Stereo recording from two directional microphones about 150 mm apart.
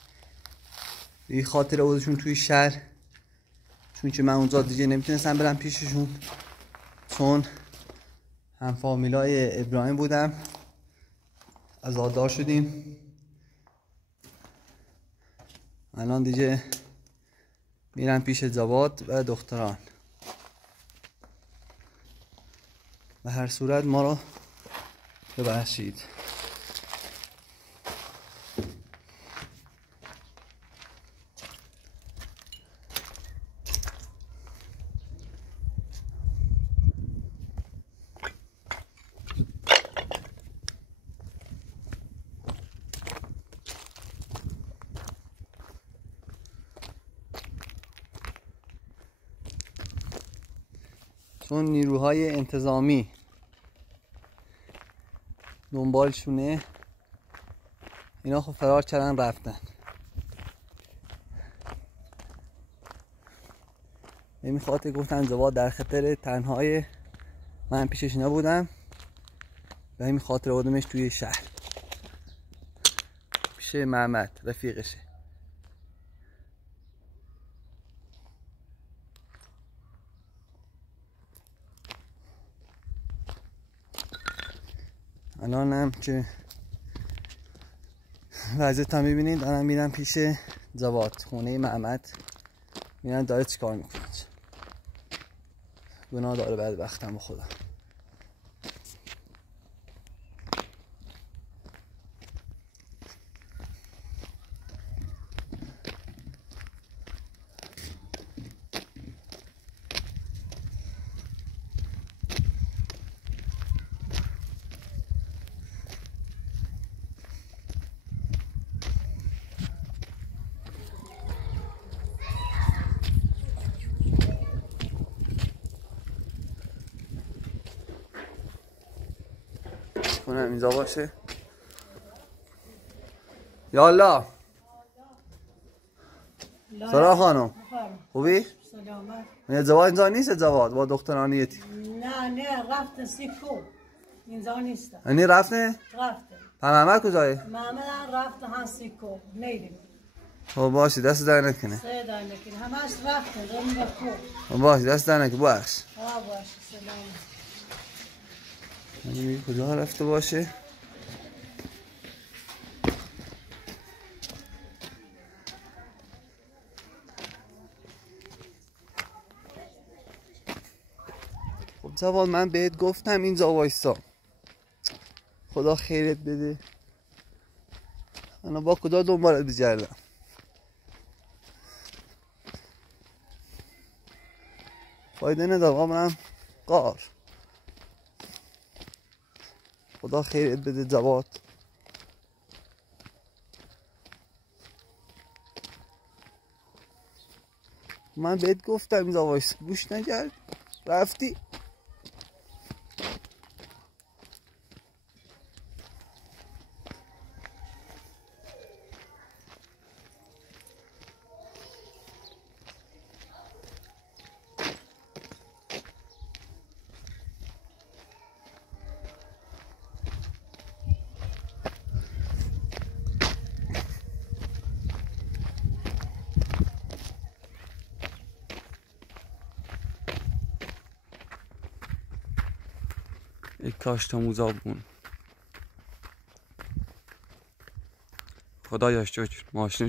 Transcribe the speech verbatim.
یه خاطر آوردشون توی شهر، چون که من اونجا دیگه نمیتونستم برم پیششون، چون هم فامیلای ابراهیم بودم، عزادار شدیم. الان دیگه میرم پیش زواد و دختران. به هر صورت ما رو ببخشید. چون نیروهای انتظامی دنبالشونه، اینا خب فرار کردن رفتن. نمیخواد گفتن زواد در خطر، تنهای من پیشش نبودم و این خاطر آوردمش توی شهر پیش محمد رفیقشه. الانم که وضعیت هم میبینید، دارم میرم پیش زواد خونه محمد، میرم داره چیکار میکنه. گناه داره بدبختم خدا. کنم اینجا باشه. یالا سارا خانم خوبی؟ سلامت. من زواد اینجا نیست؟ زواد با دخترانیتی؟ نه نه رفته سیکو، اینجا نیست. اینی رفته؟ رفته. محمد کجایی؟ محمد رفته ها سیکو میریم. خب باشی دست در نکنه. سه در نکنه همش رفته دارم بخور. خب باشی دست در نکنه باش. ها باش سلامت. من کجا رفته باشه؟ خب زواد من بهت گفتم اینجا وایسا، خدا خیرت بده. انا با کجا دنبالت بگردم؟ فایده نداره قامرم قار. خدا خیرت بده زواد. من بهت گفتم اینجا وایس، گوش نکرد رفتی. یک کاشت موزابون. خدایا شکر ماشین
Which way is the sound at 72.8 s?
5° right (ahead or behind).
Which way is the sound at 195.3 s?
5° right (ahead or behind).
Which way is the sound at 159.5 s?
15° left (ahead or behind).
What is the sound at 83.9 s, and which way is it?
Crunch, 5° right (ahead or behind).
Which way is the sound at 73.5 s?
10° left (ahead or behind).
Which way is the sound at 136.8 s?
20° left (ahead or behind).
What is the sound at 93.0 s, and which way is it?
Speech, 25° left (ahead or behind).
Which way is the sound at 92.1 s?
10° right (ahead or behind).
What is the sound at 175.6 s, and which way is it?
Speech, 10° left (ahead or behind).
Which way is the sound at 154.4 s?
10° left (ahead or behind).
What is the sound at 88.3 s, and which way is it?
Speech, 20° left (ahead or behind).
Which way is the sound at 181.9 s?
5° right (ahead or behind).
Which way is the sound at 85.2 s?
20° left (ahead or behind).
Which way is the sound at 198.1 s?
25° left (ahead or behind).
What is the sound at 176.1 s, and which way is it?
Speech, 25° left (ahead or behind).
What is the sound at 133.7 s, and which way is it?
Speech, 15° left (ahead or behind).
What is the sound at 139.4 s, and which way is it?
Speech, 20° left (ahead or behind).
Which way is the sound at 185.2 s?
20° left (ahead or behind).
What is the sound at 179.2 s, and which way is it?
Speech, 20° left (ahead or behind).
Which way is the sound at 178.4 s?
5° left (ahead or behind).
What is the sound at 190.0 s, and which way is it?
Speech, 20° left (ahead or behind).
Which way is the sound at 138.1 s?
20° left (ahead or behind).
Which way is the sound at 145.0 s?
20° left (ahead or behind).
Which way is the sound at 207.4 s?
5° right (ahead or behind).